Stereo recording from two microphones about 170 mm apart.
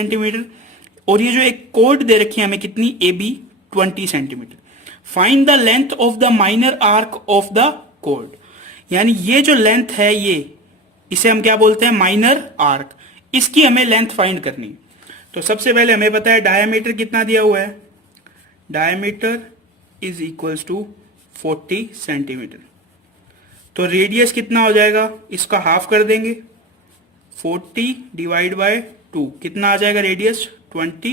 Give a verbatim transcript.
Centimetre, और ये जो एक कोड दे रखी है हमें कितनी, A B twenty centimetre. Find the length of the minor arc of the code, यानी ये जो लेंथ है ये, इसे हम क्या बोलते हैं, माइनर आर्क, इसकी हमें लेंथ फाइंड करनी है। तो सबसे पहले हमें पता है डायमीटर कितना दिया हुआ है, diameter is equals to forty centimetre. तो रेडियस कितना हो जाएगा, इसका हाफ कर देंगे, फोर्टी डिवाइड बाय टू, कितना आ जाएगा रेडियस, ट्वेंटी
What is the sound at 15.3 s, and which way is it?
Speech, 50° right (ahead or behind).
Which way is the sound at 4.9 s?
45° right (ahead or behind).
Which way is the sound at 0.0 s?
40° right (ahead or behind).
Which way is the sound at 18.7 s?
55° right (ahead or behind).